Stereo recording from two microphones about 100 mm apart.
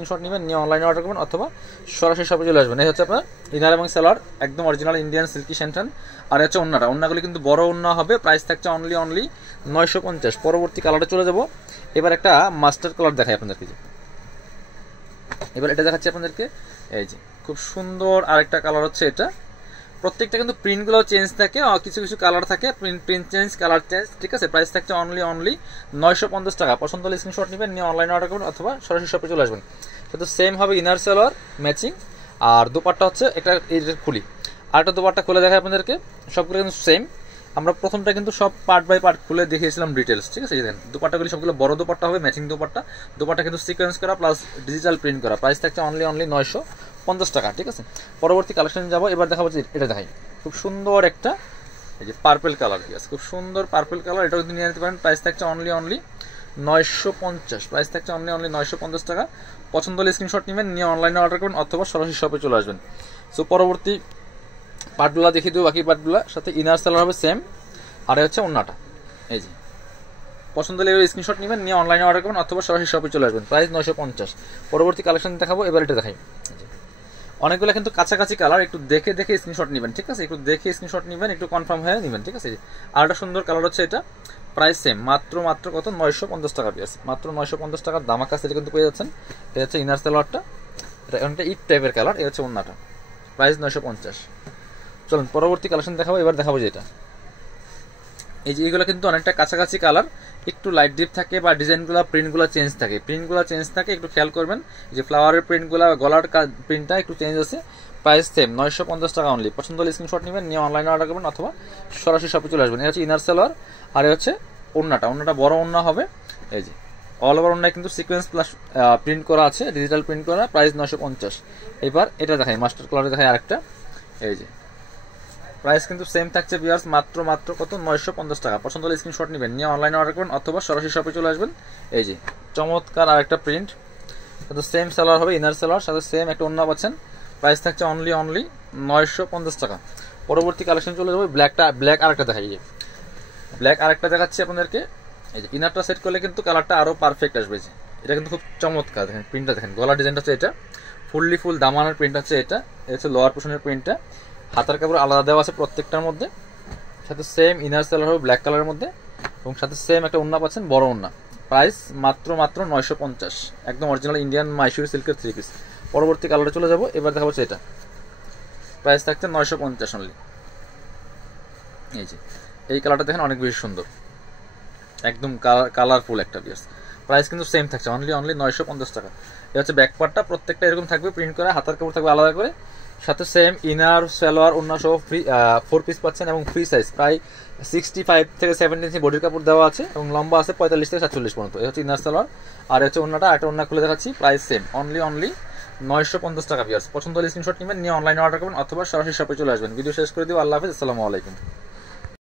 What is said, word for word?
Shot নেবেন নিয়ে অনলাইনে অর্ডার করবেন অথবা সরাসরি শপে চলে আসবেন। এই হচ্ছে আপনার ইনার এবং সেলার একদম অরিজিনাল ইন্ডিয়ান সিল্কি শ্যান্টান। আর হচ্ছে ওন্নাটা, ওন্নাগুলো কিন্তু বড় ওন্না হবে, প্রাইস থাকছে অনলি অনলি নয়শো পঞ্চাশ। পরবর্তী কালারটা চলে যাব। এবার একটা মাস্টার্ড কালার দেখাই আপনাদেরকে, যে এবার এটা দেখাচ্ছি আপনাদেরকে। এই যে খুব সুন্দর আরেকটা কালার হচ্ছে এটা। প্রত্যেকটা কিন্তু প্রিন্টগুলো চেঞ্জ থাকে, কিছু কিছু কালার থাকে, print print change colour change, ঠিক আছে। প্রাইস থাকছে অনলি অনলি নয়শো পঞ্চাশ টাকা। পছন্দ হলে স্ক্রিনশট নেবেন নিয়ে অনলাইনে অর্ডার করবেন অথবা সরাসরি শপে চলে আসবেন। কিন্তু সেম হবে ইনার সালোয়ার ম্যাচিং। আর দুপাট্টা হচ্ছে একটা এই খুলি, আর একটা দুপাট্টা খুলে দেখায় আপনাদেরকে। সবগুলো কিন্তু সেম। আমরা প্রথমটা কিন্তু সব পার্ট বাই পার্ট খুলে দেখিয়েছিলাম ডিটেলস, ঠিক আছে। দেখেন দুপাট্টাগুলি সবগুলো বড় দুপাট্টা হবে, ম্যাচিং দুপাট্টা। দুপাট্টা কিন্তু সিকোয়েন্স করা প্লাস ডিজিটাল প্রিন্ট করা। প্রাইস থাকছে অনলি অনলি নয়শো পঞ্চাশ টাকা, ঠিক আছে। পরবর্তী কালেকশন যাবো। এবার দেখাবো যে এটা দেখাই, খুব সুন্দর একটা এই যে পার্পেল কালার, ঠিক আছে, খুব সুন্দর পার্পেল কালার। এটাও কিন্তু নিয়ে নিতে পারেন। প্রাইস থাকছে অনলি অনলি নয়শো পঞ্চাশ। প্রাইস থাকছে অনলি অনলি নয়শো পঞ্চাশ টাকা। পছন্দ হলে স্ক্রিনশট নেবেন নিয়ে অনলাইনে অর্ডার করবেন অথবা সরাসরি শপে চলে আসবেন। সো পরবর্তী পার্টগুলো দেখিয়ে দেবো, বাকি পার্টগুলো সাথে ইনার সেলার হবে সেম। আর হচ্ছে ওন্নাটা, এই যে পছন্দ হলে স্ক্রিনশট নেবেন নিয়ে অনলাইনে অর্ডার করবেন অথবা সরাসরি শপে চলে আসবেন। প্রাইস নয়শো পঞ্চাশ। পরবর্তী কালেকশন দেখাবো। এবার এটা দেখাই, অনেকগুলো কিন্তু কাছাকাছি কালার, একটু দেখে দেখে স্ক্রিনশট নেবেন, ঠিক আছে। একটু দেখে স্ক্রিনশট নেবেন, একটু কনফার্ম হয়ে নেবেন, ঠিক আছে। আর একটা সুন্দর কালার হচ্ছে এটা। প্রাইস সেম, মাত্র মাত্র কত নয়শো পঞ্চাশ টাকা পিস, মাত্র নয়শো পঞ্চাশ টাকার দামাকা সেটা কিন্তু পেয়ে যাচ্ছেন। এটা হচ্ছে ইনার সালোয়ারটা, এটা একটা ইট টাইপের কালার। এটা হচ্ছে ওন্নাটা, প্রাইস নয়শো পঞ্চাশ। চলুন পরবর্তী কালেকশন দেখাবো। এবার দেখাবো যে এটা, এই যে এইগুলো কিন্তু অনেকটা কাছাকাছি কালার, একটু লাইট ডিপ থাকে বা ডিজাইনগুলো প্রিন্টগুলো চেঞ্জ থাকে, প্রিন্টগুলো চেঞ্জ থাকে, একটু খেয়াল করবেন। যে ফ্লাওয়ারের প্রিন্টগুলো, গলার প্রিন্টটা একটু চেঞ্জ আছে। প্রাইস সেম নয়শো পঞ্চাশ টাকা অনলি। পছন্দ হলে স্ক্রিনশট নেবেন নিয়ে অনলাইনে অর্ডার করবেন অথবা সরাসরি শপে চলে আসবেন। এটা হচ্ছে ইনার সালোয়ার। আর হচ্ছে ওন্নাটা, ওন্নাটা বড় ওন্না হবে। এই যে অল ওভার ওন্নায় কিন্তু সিকোয়েন্স প্লাস প্রিন্ট করা আছে, ডিজিটাল প্রিন্ট করা। প্রাইস নয়শো পঞ্চাশ। এবার এটা দেখাই, মাস্টার কালারে দেখাই আরেকটা। এই যে প্রাইস কিন্তু সেম থাকছে ভিউয়ার্স, মাত্র মাত্র কত নয়শো পঞ্চাশ টাকা। পছন্দ হলে স্ক্রিনশট নেবেন নিয়ে অনলাইনে অর্ডার করবেন অথবা সরাসরি শপে চলে আসবেন। এই যে চমৎকার আরেকটা প্রিন্ট, কিন্তু সেম সালোয়ার হবে, ইনার সালোয়ার সাথে সেম একটা ওন্না পাচ্ছেন। প্রাইস থাকছে অনলি অনলি নয়শো পঞ্চাশ টাকা। পরবর্তী কালেকশন চলে যাবে। ব্ল্যাকটা, ব্ল্যাক আরেকটা দেখাই, ব্ল্যাক আরেকটা দেখাচ্ছি আপনাদেরকে। এই যে ইনারটা সেট করলে কিন্তু কালারটা আরো পারফেক্ট আসবে। যে এটা কিন্তু খুব চমৎকার, দেখেন প্রিন্টটা দেখেন, গলার ডিজাইনটা হচ্ছে এটা, ফুললি ফুল দামানের প্রিন্ট হচ্ছে এটা। এটা হচ্ছে লোয়ার পোর্শনের প্রিন্টটা, হাতার কাপড় আলাদা দেওয়া আছে প্রত্যেকটার মধ্যে, সাথে সেম ইনার সেলার হবে ব্ল্যাক কালারের মধ্যে, এবং সাথে সেম একটা ওন্না পাচ্ছেন, বড় ওন্না। প্রাইস মাত্র মাত্র নয়শো পঞ্চাশ, একদম অরিজিনাল ইন্ডিয়ান মাইসুরি সিল্কের থ্রি পিস। পরবর্তী কালারে চলে যাবো। এবার দেখা হচ্ছে এটা, প্রাইস থাকছে নয়শো পঞ্চাশ অনলি। এই যে এই কালারটা দেখেন অনেক বেশি সুন্দর, একদম কালারফুল একটা পিস। প্রাইস কিন্তু সেম থাকছে অনলি অনলি নয়শো পঞ্চাশ টাকা। এটা হচ্ছে ব্যাক পার্টটা, প্রত্যেকটা এরকম থাকবে প্রিন্ট করা, হাতার কাপড় থাকবে আলাদা করে, সাথে সেম ইনার সালোয়ার ওন্না সহ ফ্রি ফোর পিস পাচ্ছেন এবং ফ্রি সাইজ প্রায় সিক্সটি ফাইভ থেকে সেভেন্টি ইঞ্চি বডির কাপড় দেওয়া আছে এবং লম্বা আছে পঁয়তাল্লিশ থেকে সাতচল্লিশ পর্যন্ত। এটা হচ্ছে ইনার সালোয়ার। আর হচ্ছে ওন্নাটা, একটা ওন্না খুলে দেখাচ্ছি। প্রাইস সেম অনলি অনলি নয়শো পঞ্চাশ টাকা পিস। পছন্দ হলে স্ক্রিনশট নেবেন নিয়ে অনলাইনে অর্ডার করবেন অথবা সরাসরি শপে চলে আসবেন। ভিডিও শেষ করে দিব। আল্লাহ হাফেজ, আসসালামু আলাইকুম।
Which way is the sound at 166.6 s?
40° left (ahead or behind).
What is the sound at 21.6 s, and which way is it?
Speech, 90° left.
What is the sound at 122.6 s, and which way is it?
Speech, 45° left (ahead or behind).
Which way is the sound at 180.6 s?
30° left (ahead or behind).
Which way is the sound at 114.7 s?
30° left (ahead or behind).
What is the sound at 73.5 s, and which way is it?
A man's voice, 50° left (ahead or behind).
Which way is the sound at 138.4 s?
10° left (ahead or behind).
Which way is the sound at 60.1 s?
20° left (ahead or behind).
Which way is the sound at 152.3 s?
20° left (ahead or behind).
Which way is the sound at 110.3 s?
25° left (ahead or behind).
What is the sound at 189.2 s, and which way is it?
Speech, 25° left (ahead or behind).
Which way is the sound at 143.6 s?
25° left (ahead or behind).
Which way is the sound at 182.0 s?
55° left (ahead or behind).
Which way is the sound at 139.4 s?
40° left (ahead or behind).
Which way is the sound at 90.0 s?
30° left (ahead or behind).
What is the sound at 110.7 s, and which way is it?
Speech, 45° left (ahead or behind).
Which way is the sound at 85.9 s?
35° left (ahead or behind).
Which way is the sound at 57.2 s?
20° left (ahead or behind).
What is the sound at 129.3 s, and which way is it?
Speech, 60° left (ahead or behind).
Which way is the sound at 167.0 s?
30° left (ahead or behind).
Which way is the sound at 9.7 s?
50° left (ahead or behind).